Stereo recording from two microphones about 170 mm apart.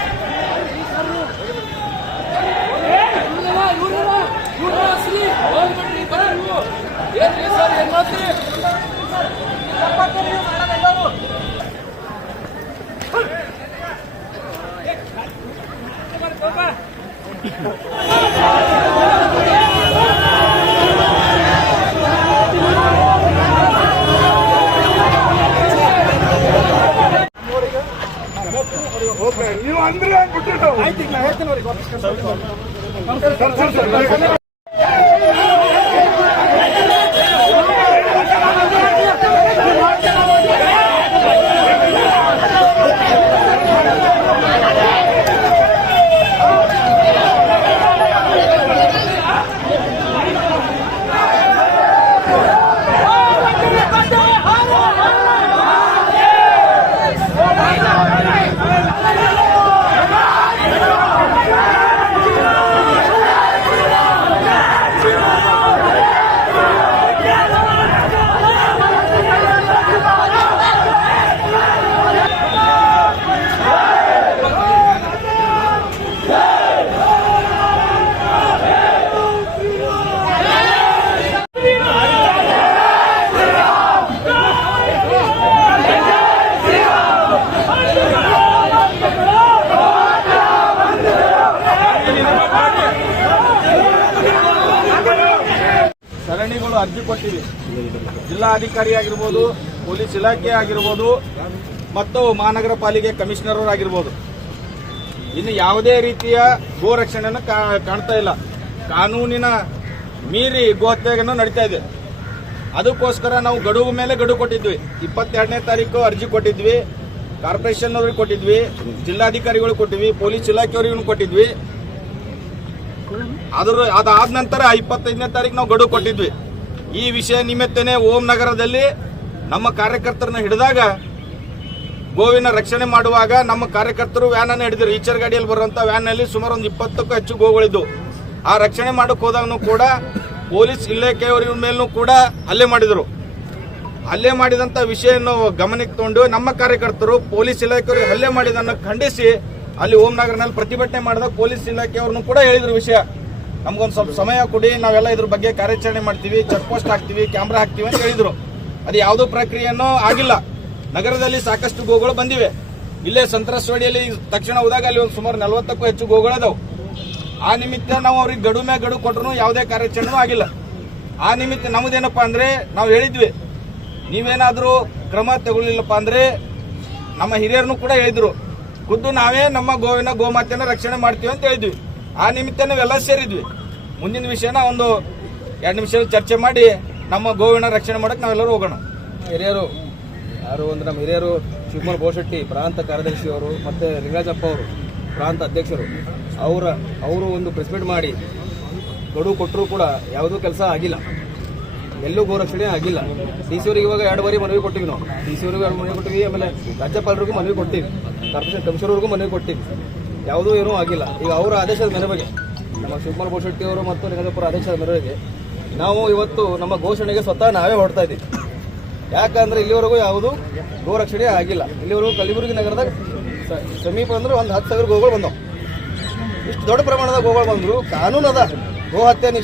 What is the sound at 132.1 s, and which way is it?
A man's voice, centre (ahead or behind).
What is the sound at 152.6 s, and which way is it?
Speech, 20° right (ahead or behind).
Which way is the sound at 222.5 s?
30° right (ahead or behind).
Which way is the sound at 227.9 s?
20° right (ahead or behind).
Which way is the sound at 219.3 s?
30° right (ahead or behind).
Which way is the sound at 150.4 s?
25° right (ahead or behind).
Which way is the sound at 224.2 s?
20° right (ahead or behind).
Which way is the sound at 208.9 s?
25° right (ahead or behind).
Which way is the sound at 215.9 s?
5° right (ahead or behind).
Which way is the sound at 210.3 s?
25° right (ahead or behind).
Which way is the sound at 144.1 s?
5° right (ahead or behind).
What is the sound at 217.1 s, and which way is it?
A man's voice, 30° right (ahead or behind).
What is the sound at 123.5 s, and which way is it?
A man's voice, 10° right (ahead or behind).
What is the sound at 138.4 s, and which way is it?
A man's voice, centre (ahead or behind).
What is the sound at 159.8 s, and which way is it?
A man's voice, 5° right (ahead or behind).